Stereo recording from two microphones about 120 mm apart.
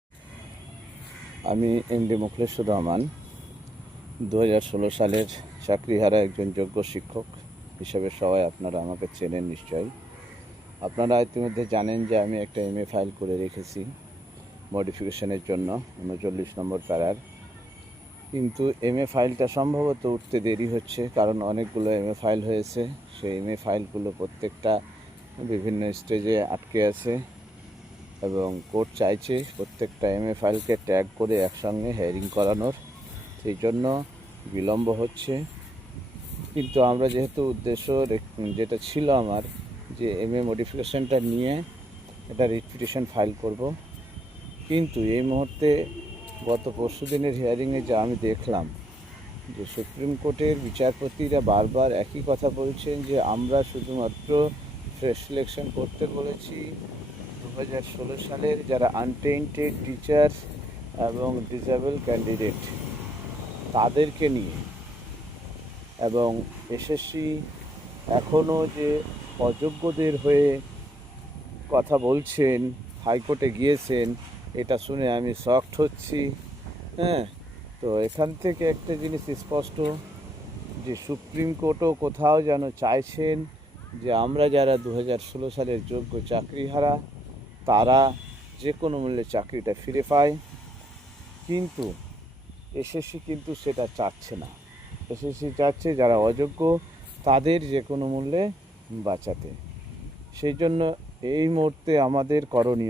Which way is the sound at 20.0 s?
35° right (ahead or behind).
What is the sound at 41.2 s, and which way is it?
Speech, 50° right (ahead or behind).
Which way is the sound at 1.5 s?
50° right (ahead or behind).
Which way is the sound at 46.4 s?
45° right (ahead or behind).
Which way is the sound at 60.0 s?
35° right (ahead or behind).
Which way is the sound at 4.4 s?
45° right (ahead or behind).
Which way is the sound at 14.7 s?
35° right (ahead or behind).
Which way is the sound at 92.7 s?
25° right (ahead or behind).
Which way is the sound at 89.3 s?
35° right (ahead or behind).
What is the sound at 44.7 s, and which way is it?
Speech, 45° right (ahead or behind).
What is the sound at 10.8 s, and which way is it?
Speech, 35° right (ahead or behind).